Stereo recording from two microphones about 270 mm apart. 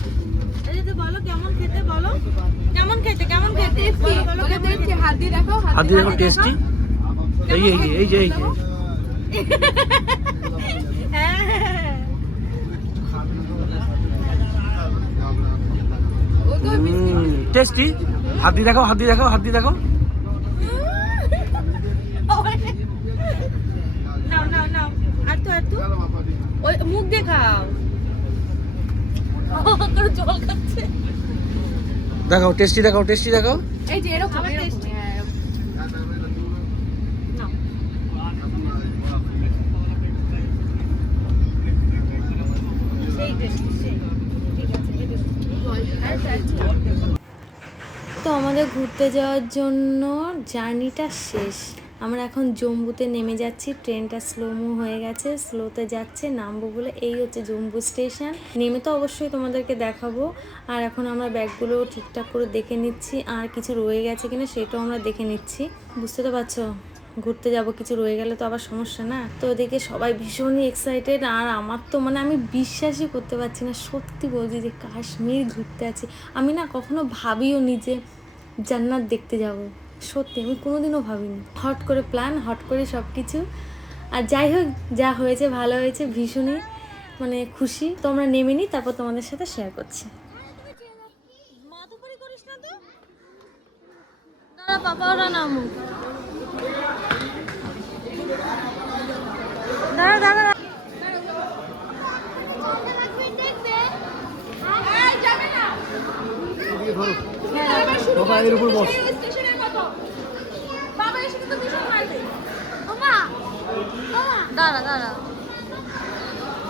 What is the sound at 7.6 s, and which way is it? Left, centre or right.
Speech, centre.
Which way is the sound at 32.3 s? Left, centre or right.
Centre.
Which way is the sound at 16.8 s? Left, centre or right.
Centre.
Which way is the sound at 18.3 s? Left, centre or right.
Centre.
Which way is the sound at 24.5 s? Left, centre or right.
Left.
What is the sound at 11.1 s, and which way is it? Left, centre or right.
Vehicle, left.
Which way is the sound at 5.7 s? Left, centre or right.
Centre.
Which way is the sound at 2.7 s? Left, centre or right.
Left.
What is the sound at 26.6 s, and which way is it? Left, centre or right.
Speech, left.